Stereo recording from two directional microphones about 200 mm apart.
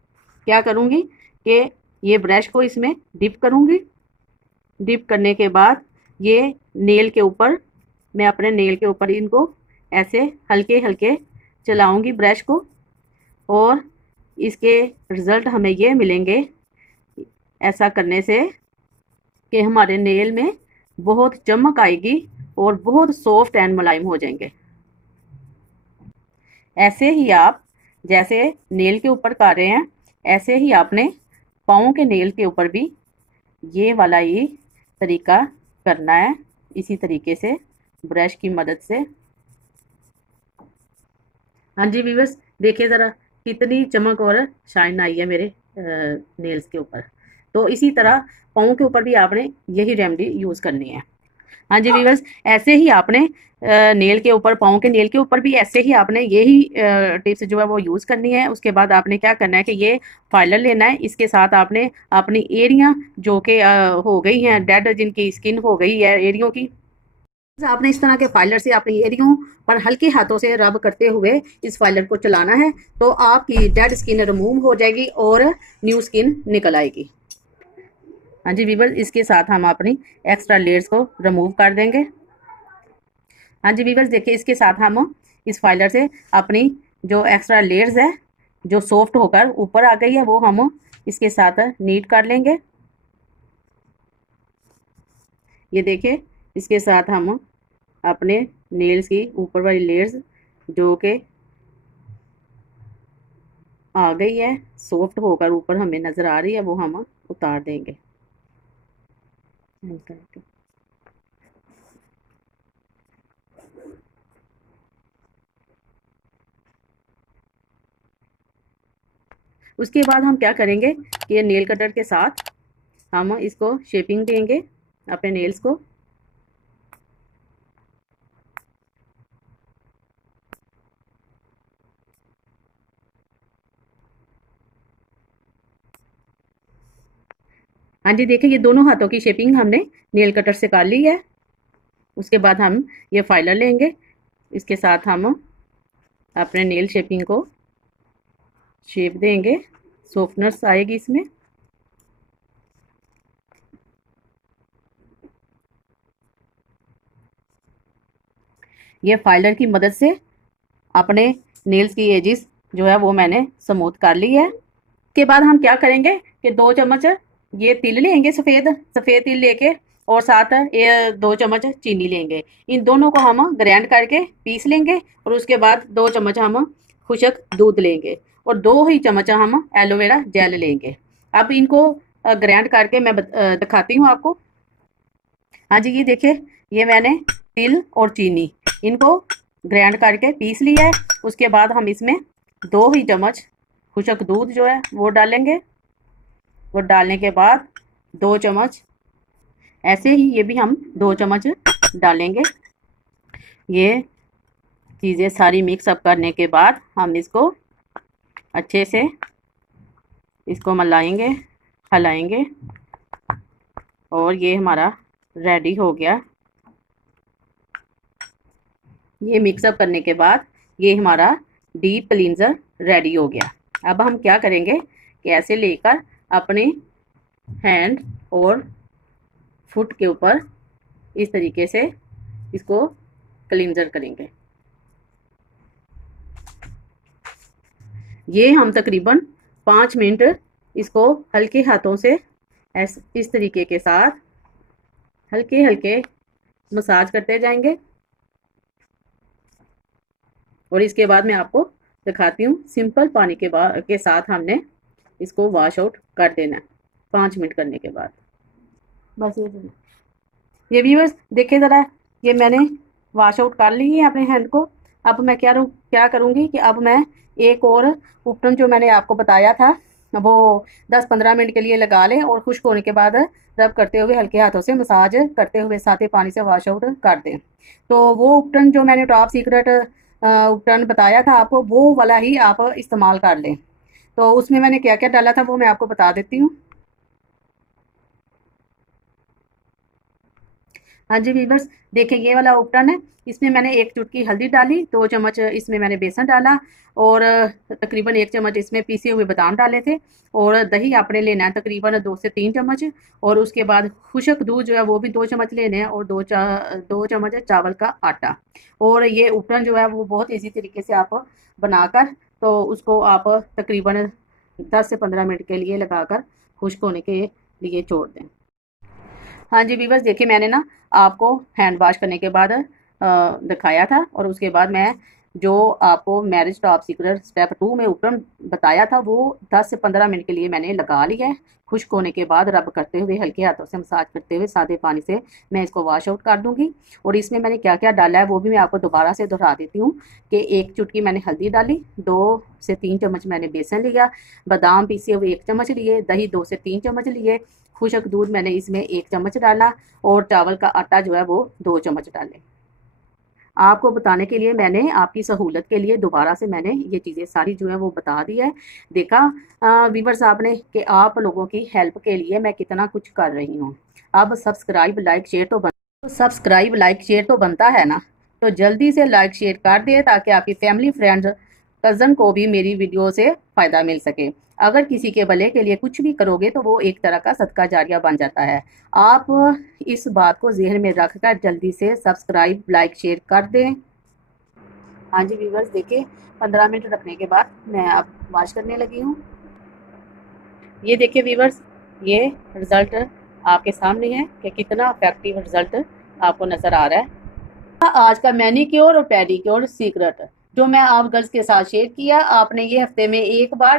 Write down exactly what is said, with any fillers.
क्या करूँगी कि ये ब्रश को इसमें डिप करूँगी। डिप करने के बाद ये नेल के ऊपर, मैं अपने नेल के ऊपर इनको ऐसे हल्के हल्के चलाऊँगी ब्रश को, और इसके रिज़ल्ट हमें ये मिलेंगे ऐसा करने से कि हमारे नेल में बहुत चमक आएगी और बहुत सॉफ्ट एंड मुलायम हो जाएंगे। ऐसे ही आप जैसे नेल के ऊपर कर रहे हैं, ऐसे ही आपने पाँव के नेल के ऊपर भी ये वाला ही तरीका करना है। इसी तरीके से ब्रश की मदद से। हाँ जी व्यूअर्स, देखिए ज़रा कितनी चमक और शाइन आई है मेरे नेल्स के ऊपर। तो इसी तरह पाँव के ऊपर भी आपने यही रेमेडी यूज़ करनी है। हाँ जी व्यूअर्स, ऐसे ही आपने नेल के ऊपर, पाँव के नेल के ऊपर भी ऐसे ही आपने यही टिप्स जो है वो यूज़ करनी है। उसके बाद आपने क्या करना है कि ये फाइलर लेना है, इसके साथ आपने अपनी एरियाँ जो कि हो गई हैं डेड, जिनकी स्किन हो गई है एरियों की, आपने इस तरह के फाइलर से अपनी एरियों पर हल्के हाथों से रब करते हुए इस फाइलर को चलाना है। तो आपकी डेड स्किन रिमूव हो जाएगी और न्यू स्किन निकल आएगी। हाँ जी व्यूअर्स, इसके साथ हम अपनी एक्स्ट्रा लेयर्स को रिमूव कर देंगे। हाँ जी व्यूअर्स, देखिए इसके साथ हम इस फाइलर से अपनी जो एक्स्ट्रा लेयर्स है जो सॉफ्ट होकर ऊपर आ गई है वो हम इसके साथ नीट कर लेंगे। ये देखिए, इसके साथ हम अपने नेल्स की ऊपर वाली लेयर्स जो कि आ गई है सॉफ्ट होकर ऊपर हमें नज़र आ रही है वो हम उतार देंगे। उसके बाद हम क्या करेंगे कि नेल कटर के साथ हम इसको शेपिंग देंगे अपने नेल्स को। हाँ जी देखिए, ये दोनों हाथों की शेपिंग हमने नेल कटर से कर ली है। उसके बाद हम ये फाइलर लेंगे, इसके साथ हम अपने नेल शेपिंग को शेप देंगे, सॉफ्टनेस आएगी इसमें। ये फाइलर की मदद से अपने नेल्स की एजिस जो है वो मैंने स्मूथ कर ली है। इसके बाद हम क्या करेंगे कि दो चम्मच ये तिल लेंगे, सफ़ेद सफ़ेद तिल लेके, और साथ ये दो चम्मच चीनी लेंगे। इन दोनों को हम ग्राइंड करके पीस लेंगे और उसके बाद दो चम्मच हम खुशक दूध लेंगे और दो ही चम्मच हम एलोवेरा जेल लेंगे। अब इनको ग्राइंड करके मैं दिखाती हूँ आपको। हाँ जी, ये देखिए, ये मैंने तिल और चीनी इनको ग्राइंड करके पीस लिया है। उसके बाद हम इसमें दो ही चम्मच खुशक दूध जो है वो डालेंगे। वो डालने के बाद दो चम्मच ऐसे ही ये भी हम दो चम्मच डालेंगे। ये चीज़ें सारी मिक्स अप करने के बाद हम इसको अच्छे से इसको मिलाएंगे, हलाएंगे और ये हमारा रेडी हो गया ये मिक्सअप करने के बाद ये हमारा डीप क्लींजर रेडी हो गया। अब हम क्या करेंगे कि ऐसे लेकर अपने हैंड और फुट के ऊपर इस तरीके से इसको क्लींजर करेंगे। ये हम तकरीबन पाँच मिनट इसको हल्के हाथों से ऐस इस तरीके के साथ हल्के हल्के मसाज करते जाएंगे। और इसके बाद मैं आपको दिखाती हूँ सिंपल पानी के बाद के साथ हमने इसको वॉश आउट कर देना है पाँच मिनट करने के बाद। बस ये ये व्यूअर्स देखिए ज़रा, ये मैंने वॉश आउट कर ली है अपने हैंड को। अब मैं क्या क्या करूँगी कि अब मैं एक और उपटन जो मैंने आपको बताया था वो दस पंद्रह मिनट के लिए लगा लें और खुश्क होने के बाद रब करते हुए हल्के हाथों से मसाज करते हुए साथ ही पानी से वॉश आउट कर दें। तो वो उपटन जो मैंने टॉप सीक्रेट उपटन बताया था आपको, वो वाला ही आप इस्तेमाल कर लें। तो उसमें मैंने क्या क्या डाला था वो मैं आपको बता देती हूँ। हाँ जी वीवर्स, देखिए ये वाला उपटन है, इसमें मैंने एक चुटकी हल्दी डाली, दो चम्मच इसमें मैंने बेसन डाला और तकरीबन एक चम्मच इसमें पीसे हुए बादाम डाले थे। और दही आपने लेना है तकरीबन दो से तीन चम्मच। और उसके बाद खुशक दूध जो है वो भी दो चम्मच लेने हैं और दो चा दो चम्मच चावल का आटा। और ये उपटन जो है वो बहुत इजी तरीके से आप बनाकर तो उसको आप तकरीबन दस से पंद्रह मिनट के लिए लगाकर खुश्क होने के लिए छोड़ दें। हाँ जी वीवर्स, देखिए मैंने ना आपको हैंड वॉश करने के बाद दिखाया था और उसके बाद मैं जो आपको marriage top secret step to में उपटन बताया था वो दस से पंद्रह मिनट के लिए मैंने लगा लिया है। खुश्क होने के बाद रब करते हुए हल्के हाथों से मसाज करते हुए सादे पानी से मैं इसको वॉश आउट कर दूंगी। और इसमें मैंने क्या क्या डाला है वो भी मैं आपको दोबारा से दोहरा देती हूँ कि एक चुटकी मैंने हल्दी डाली, दो से तीन चम्मच मैंने बेसन लिया, बादाम पीसे हुए एक चम्मच लिए, दही दो से तीन चम्मच लिए, खुशक दूध मैंने इसमें एक चम्मच डाला और चावल का आटा जो है वो दो चम्मच डाले। आपको बताने के लिए मैंने आपकी सहूलत के लिए दोबारा से मैंने ये चीज़ें सारी जो है वो बता दी है। देखा वीवर्स आपने कि आप लोगों की हेल्प के लिए मैं कितना कुछ कर रही हूँ। अब सब्सक्राइब लाइक शेयर तो बन सब्सक्राइब लाइक शेयर तो बनता है ना, तो जल्दी से लाइक शेयर कर दे ताकि आपकी फैमिली फ्रेंड्स कज़न को भी मेरी वीडियो से फ़ायदा मिल सके। अगर किसी के भले के लिए कुछ भी करोगे तो वो एक तरह का सदका जारिया बन जाता है। आप इस बात को ज़हन में रखकर जल्दी से सब्सक्राइब लाइक शेयर कर दें। हाँ जी व्यूअर्स, देखिए पंद्रह मिनट रखने के बाद मैं अब वॉश करने लगी हूँ। ये देखिए व्यूअर्स, ये रिज़ल्ट आपके सामने है कि कितना इफेक्टिव रिज़ल्ट आपको नज़र आ रहा है। आज का मैनीक्योर और पेडिक्योर सीक्रेट जो मैं आप गर्ल्स के साथ शेयर किया, आपने ये हफ्ते में एक बार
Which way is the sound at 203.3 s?
40° right (ahead or behind).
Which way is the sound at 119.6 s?
45° right (ahead or behind).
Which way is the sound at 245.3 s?
45° right (ahead or behind).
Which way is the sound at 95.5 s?
45° right (ahead or behind).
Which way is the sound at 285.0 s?
45° right (ahead or behind).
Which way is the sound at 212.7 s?
25° right (ahead or behind).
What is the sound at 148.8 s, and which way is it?
Speech, 45° right (ahead or behind).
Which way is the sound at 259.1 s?
40° right (ahead or behind).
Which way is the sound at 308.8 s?
50° right (ahead or behind).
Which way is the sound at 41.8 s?
45° right (ahead or behind).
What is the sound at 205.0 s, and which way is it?
A woman's voice, 40° right (ahead or behind).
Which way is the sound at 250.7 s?
50° right (ahead or behind).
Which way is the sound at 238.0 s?
45° right (ahead or behind).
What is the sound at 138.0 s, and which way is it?
A woman's voice, 50° right (ahead or behind).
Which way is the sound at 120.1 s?
45° right (ahead or behind).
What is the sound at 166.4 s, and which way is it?
Speech, 50° right (ahead or behind).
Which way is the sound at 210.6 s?
35° right (ahead or behind).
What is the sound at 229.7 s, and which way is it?
A woman's voice, 50° right (ahead or behind).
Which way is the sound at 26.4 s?
45° right (ahead or behind).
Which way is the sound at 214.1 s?
35° right (ahead or behind).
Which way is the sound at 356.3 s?
50° right (ahead or behind).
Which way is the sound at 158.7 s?
45° right (ahead or behind).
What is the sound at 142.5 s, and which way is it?
Speech, 45° right (ahead or behind).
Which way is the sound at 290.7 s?
45° right (ahead or behind).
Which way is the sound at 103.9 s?
45° right (ahead or behind).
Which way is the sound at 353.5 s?
50° right (ahead or behind).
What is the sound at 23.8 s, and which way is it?
Speech, 40° right (ahead or behind).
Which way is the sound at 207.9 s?
35° right (ahead or behind).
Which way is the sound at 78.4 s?
45° right (ahead or behind).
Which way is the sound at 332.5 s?
50° right (ahead or behind).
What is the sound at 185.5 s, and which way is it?
Speech, 45° right (ahead or behind).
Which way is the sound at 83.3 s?
45° right (ahead or behind).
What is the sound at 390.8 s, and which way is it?
A woman's voice, 25° right (ahead or behind).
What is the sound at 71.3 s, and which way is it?
Speech, 45° right (ahead or behind).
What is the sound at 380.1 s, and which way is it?
A woman's voice, 50° right (ahead or behind).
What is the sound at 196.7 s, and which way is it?
Speech, 45° right (ahead or behind).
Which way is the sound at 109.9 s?
40° right (ahead or behind).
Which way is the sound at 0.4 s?
40° right (ahead or behind).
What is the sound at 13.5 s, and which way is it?
A woman's voice, 40° right (ahead or behind).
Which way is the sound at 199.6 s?
35° right (ahead or behind).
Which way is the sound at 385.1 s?
45° right (ahead or behind).